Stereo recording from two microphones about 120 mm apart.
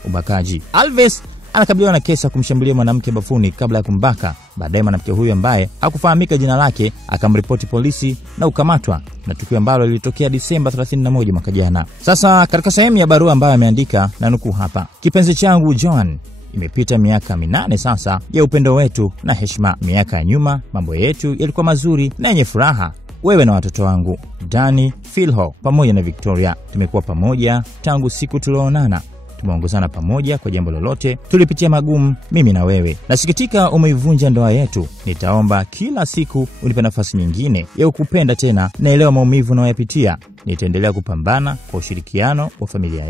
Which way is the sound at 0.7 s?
35° right (ahead or behind).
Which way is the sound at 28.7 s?
35° right (ahead or behind).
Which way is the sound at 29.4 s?
25° right (ahead or behind).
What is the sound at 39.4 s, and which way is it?
Speech, 30° right (ahead or behind).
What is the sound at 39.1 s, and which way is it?
Speech, 15° right (ahead or behind).